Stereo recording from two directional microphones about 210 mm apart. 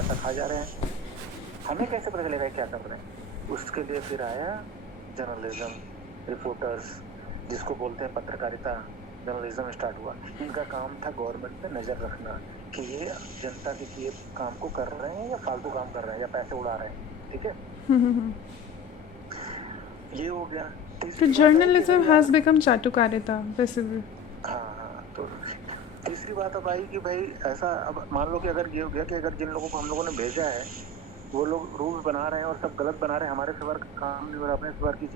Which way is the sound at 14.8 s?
30° right (ahead or behind).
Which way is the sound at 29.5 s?
45° right (ahead or behind).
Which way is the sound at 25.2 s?
30° right (ahead or behind).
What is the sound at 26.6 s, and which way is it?
Speech, 45° right (ahead or behind).